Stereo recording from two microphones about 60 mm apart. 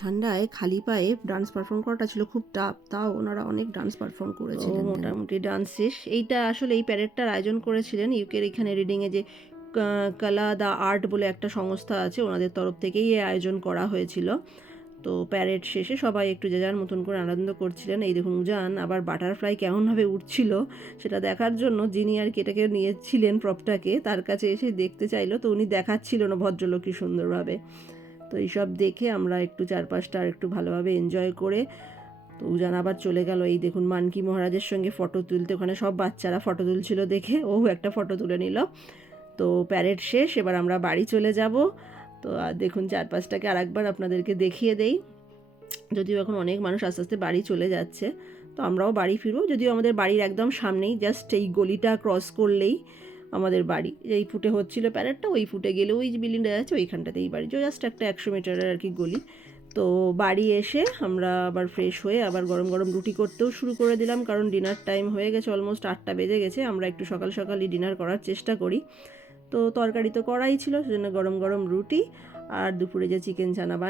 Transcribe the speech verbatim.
ঠান্ডায় খালি পায়ে ডান্স পারফর্ম করাটা ছিল খুব টাফ, তাও ওনারা অনেক ডান্স পারফর্ম করেছিলেন, মোটামুটি ডান্স শেষ। এইটা আসলে এই প্যারেডটার আয়োজন করেছিলেন ইউকের এখানে রিডিংয়ে যে কালা দ্য আর্ট বলে একটা সংস্থা আছে, ওনাদের তরফ থেকেই এই আয়োজন করা হয়েছিল। তো প্যারেড শেষে সবাই একটু যে যার মতন করে আনন্দ করছিলেন। এই দেখুন উজান আবার বাটারফ্লাই কেমনভাবে উঠছিল সেটা দেখার জন্য যিনি আর কি এটাকে নিয়েছিলেন প্রপটাকে, তার কাছে এসে দেখতে চাইলো, তো উনি দেখাচ্ছিল না ভদ্রলোক কি সুন্দরভাবে। তো এইসব দেখে আমরা একটু চারপাশটা আর একটু ভালোভাবে এনজয় করে তো উজান আবার চলে গেল। এই দেখুন মানকি মহারাজের সঙ্গে ফটো তুলতে, ওখানে সব বাচ্চারা ফটো তুলছিল দেখে ও একটা ফটো তুলে নিল। তো প্যারেড শেষ, এবার আমরা বাড়ি চলে যাব। তো দেখুন চারপাশটাকে আরেকবার আপনাদেরকে দেখিয়ে দেই, যদিও এখন অনেক মানুষ আস্তে আস্তে বাড়ি চলে যাচ্ছে, তো আমরাও বাড়ি ফিরবো। যদিও আমাদের বাড়ির একদম সামনেই, জাস্ট এই গলিটা ক্রস করলেই আমাদের বাড়ি। এই ফুটে হচ্ছিল প্যারেডটা, ওই ফুটে গেলে ওই বিল্ডিংটা আছে ওইখানটাতেই বাড়ি, জাস্ট একটা একশো মিটারের আর কি গলি। তো বাড়ি এসে আমরা আবার ফ্রেশ হয়ে আবার গরম গরম রুটি করতেও শুরু করে দিলাম, কারণ ডিনার টাইম হয়ে গেছে, অলমোস্ট আটটা বেজে গেছে। আমরা একটু সকাল সকালই ডিনার করার চেষ্টা করি। তো তরকারি তো করাই ছিল, সেজন্য গরম গরম রুটি আর দুপুরে যে চিকেন চানা বা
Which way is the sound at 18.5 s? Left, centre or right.
Right.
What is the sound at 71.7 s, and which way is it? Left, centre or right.
Speech, right.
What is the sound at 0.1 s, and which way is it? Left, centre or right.
A woman's voice, right.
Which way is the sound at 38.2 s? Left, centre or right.
Centre.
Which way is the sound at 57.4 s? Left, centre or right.
Centre.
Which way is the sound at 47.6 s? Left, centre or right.
Right.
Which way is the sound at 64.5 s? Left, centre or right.
Right.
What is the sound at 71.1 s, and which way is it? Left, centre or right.
A man's voice, right.